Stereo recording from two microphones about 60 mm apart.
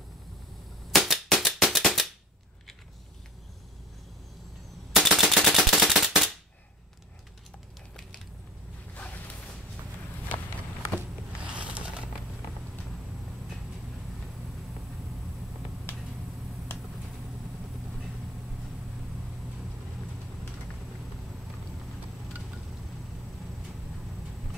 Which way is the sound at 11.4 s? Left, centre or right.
Centre.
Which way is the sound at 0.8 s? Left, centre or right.
Centre.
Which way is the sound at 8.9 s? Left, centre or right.
Left.